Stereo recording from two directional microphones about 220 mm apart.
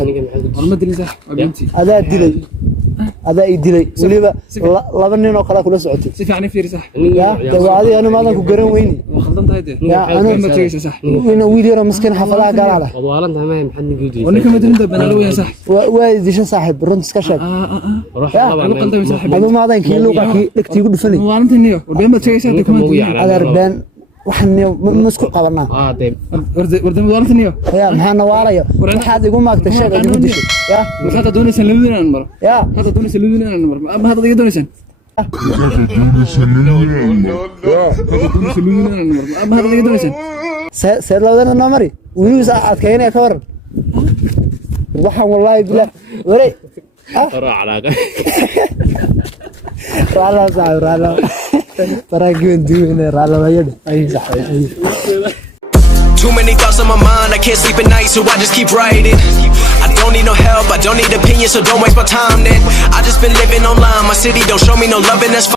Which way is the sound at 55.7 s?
Centre (ahead or behind).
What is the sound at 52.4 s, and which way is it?
Speech, 45° right (ahead or behind).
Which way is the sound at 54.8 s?
25° left (ahead or behind).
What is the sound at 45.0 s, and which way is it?
Speech, 40° right (ahead or behind).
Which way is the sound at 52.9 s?
Centre (ahead or behind).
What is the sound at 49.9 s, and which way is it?
Speech, 35° right (ahead or behind).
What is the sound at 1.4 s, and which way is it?
Speech, 35° right (ahead or behind).